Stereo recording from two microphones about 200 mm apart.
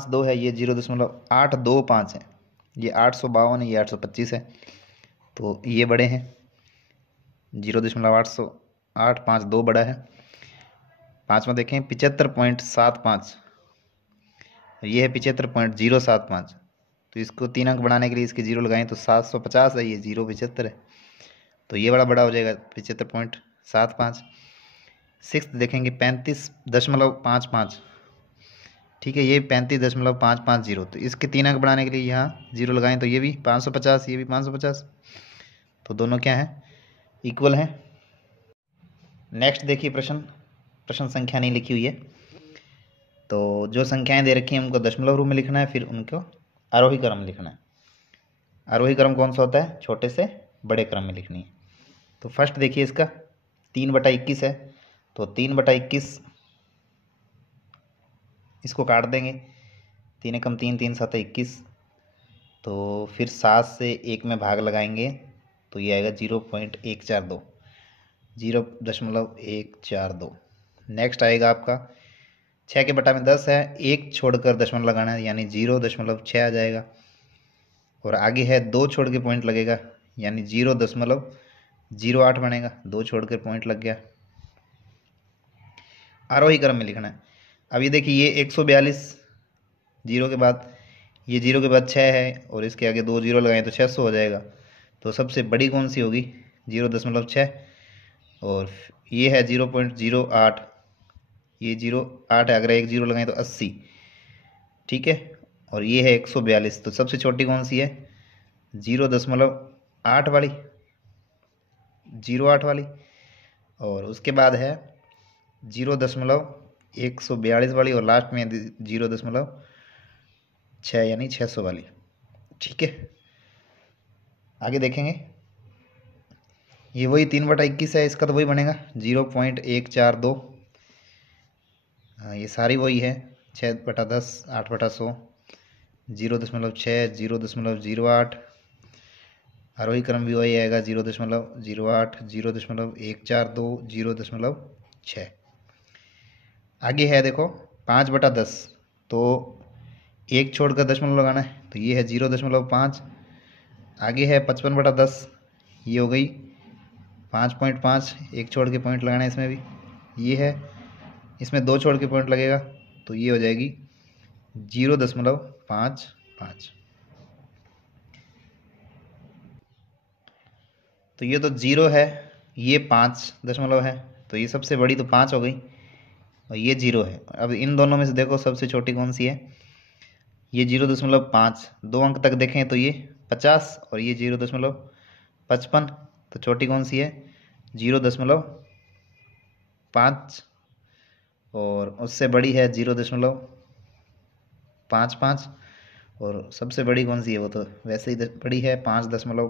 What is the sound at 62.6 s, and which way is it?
Speech, 30° left (ahead or behind).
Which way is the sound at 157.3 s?
45° left (ahead or behind).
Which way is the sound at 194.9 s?
50° left (ahead or behind).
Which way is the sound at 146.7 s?
45° left (ahead or behind).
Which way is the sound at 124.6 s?
35° left (ahead or behind).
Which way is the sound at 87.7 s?
45° left (ahead or behind).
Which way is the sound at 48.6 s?
45° left (ahead or behind).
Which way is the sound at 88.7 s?
45° left (ahead or behind).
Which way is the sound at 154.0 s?
50° left (ahead or behind).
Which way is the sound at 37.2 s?
35° left (ahead or behind).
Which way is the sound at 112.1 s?
50° left (ahead or behind).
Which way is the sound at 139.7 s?
50° left (ahead or behind).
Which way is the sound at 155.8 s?
50° left (ahead or behind).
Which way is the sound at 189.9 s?
50° left (ahead or behind).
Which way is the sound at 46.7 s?
30° left (ahead or behind).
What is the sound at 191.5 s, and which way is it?
Speech, 45° left (ahead or behind).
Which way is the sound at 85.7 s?
50° left (ahead or behind).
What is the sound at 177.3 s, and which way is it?
Speech, 45° left (ahead or behind).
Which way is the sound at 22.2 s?
50° left (ahead or behind).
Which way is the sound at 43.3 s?
40° left (ahead or behind).